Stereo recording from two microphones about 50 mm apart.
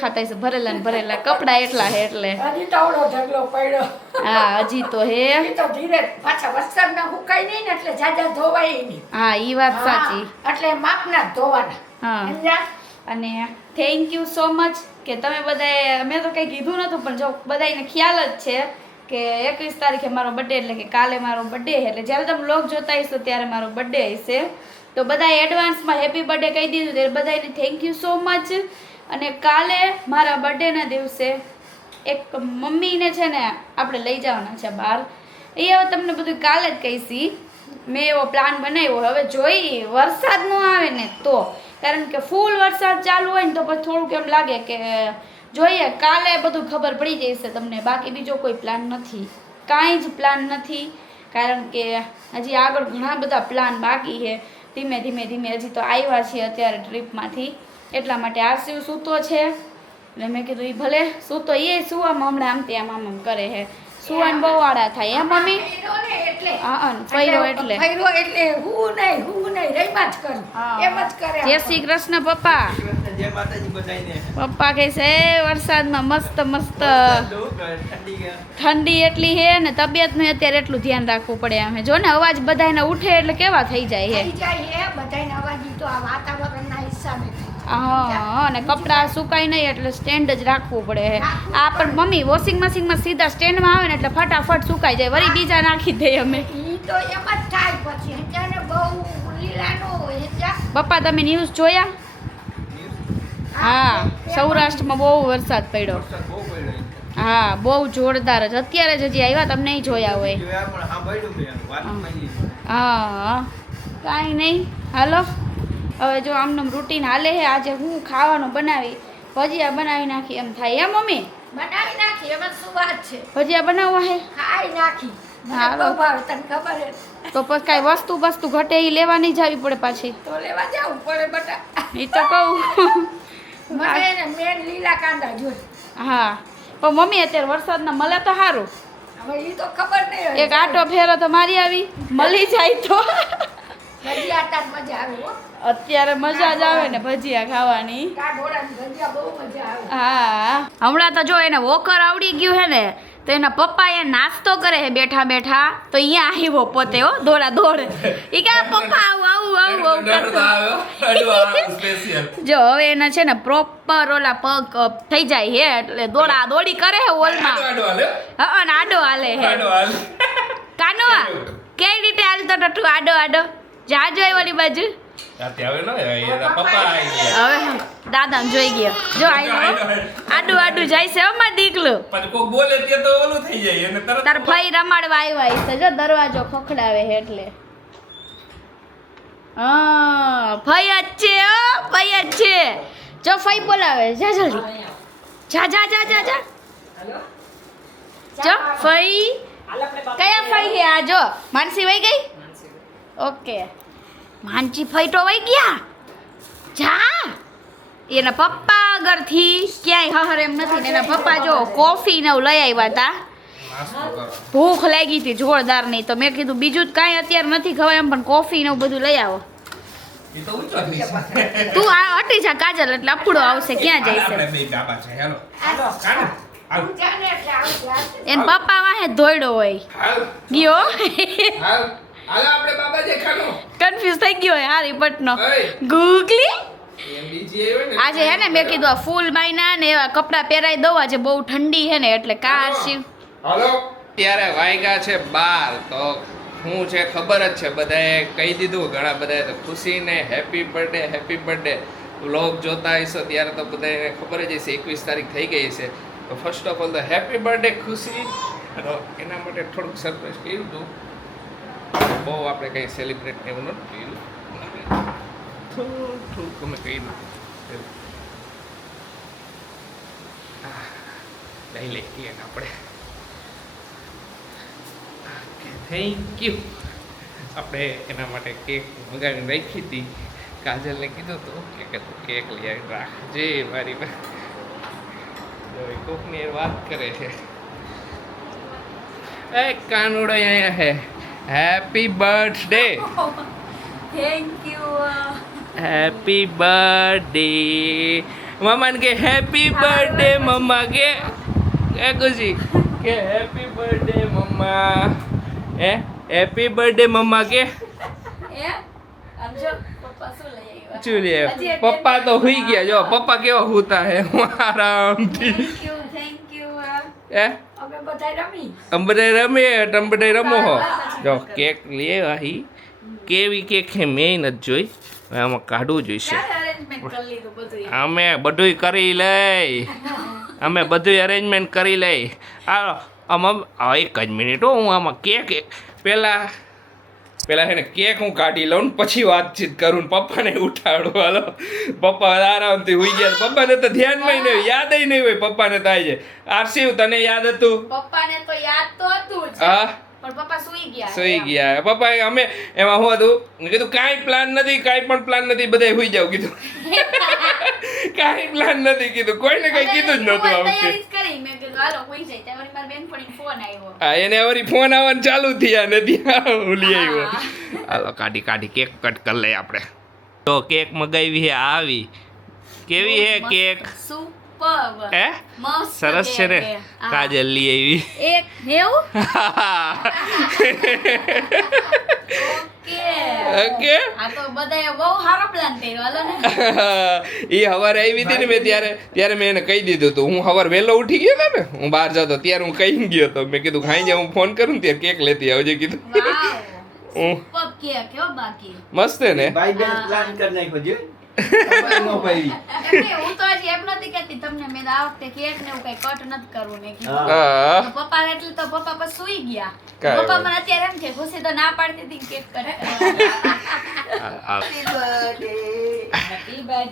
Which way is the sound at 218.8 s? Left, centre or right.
Centre.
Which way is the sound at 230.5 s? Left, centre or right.
Centre.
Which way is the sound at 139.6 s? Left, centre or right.
Centre.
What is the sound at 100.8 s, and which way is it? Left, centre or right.
A woman's voice, centre.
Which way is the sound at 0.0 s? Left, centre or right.
Centre.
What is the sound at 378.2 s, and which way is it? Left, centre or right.
A child's voice, left.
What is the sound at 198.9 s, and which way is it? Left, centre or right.
A child's voice, right.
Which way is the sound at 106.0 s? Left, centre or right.
Centre.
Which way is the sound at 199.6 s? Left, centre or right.
Left.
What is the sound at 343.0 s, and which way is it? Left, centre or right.
Speech, left.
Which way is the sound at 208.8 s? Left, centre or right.
Right.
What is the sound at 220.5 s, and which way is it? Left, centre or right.
A man's voice, right.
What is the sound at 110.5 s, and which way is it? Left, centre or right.
Speech, centre.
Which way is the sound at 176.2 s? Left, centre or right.
Right.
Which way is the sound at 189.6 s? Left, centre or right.
Left.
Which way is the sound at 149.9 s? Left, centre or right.
Centre.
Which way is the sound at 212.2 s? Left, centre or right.
Centre.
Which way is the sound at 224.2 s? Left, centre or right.
Right.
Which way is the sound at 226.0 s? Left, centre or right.
Right.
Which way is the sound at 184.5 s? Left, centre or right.
Centre.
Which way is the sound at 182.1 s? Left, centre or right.
Right.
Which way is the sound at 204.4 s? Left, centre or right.
Centre.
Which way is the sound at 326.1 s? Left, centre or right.
Centre.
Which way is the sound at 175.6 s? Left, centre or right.
Right.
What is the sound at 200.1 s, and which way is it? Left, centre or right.
A child's voice, right.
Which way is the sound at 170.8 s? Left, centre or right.
Centre.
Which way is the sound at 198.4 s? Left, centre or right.
Centre.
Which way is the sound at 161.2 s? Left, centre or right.
Centre.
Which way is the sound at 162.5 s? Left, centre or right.
Centre.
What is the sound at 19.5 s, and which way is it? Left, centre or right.
A woman's voice, centre.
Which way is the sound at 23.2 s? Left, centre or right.
Centre.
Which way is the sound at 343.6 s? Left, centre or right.
Centre.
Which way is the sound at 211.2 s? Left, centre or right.
Right.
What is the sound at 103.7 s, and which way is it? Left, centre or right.
A woman's voice, centre.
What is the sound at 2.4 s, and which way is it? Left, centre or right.
A woman's voice, centre.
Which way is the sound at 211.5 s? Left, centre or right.
Centre.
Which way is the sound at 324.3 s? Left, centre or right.
Centre.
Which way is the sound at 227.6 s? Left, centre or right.
Right.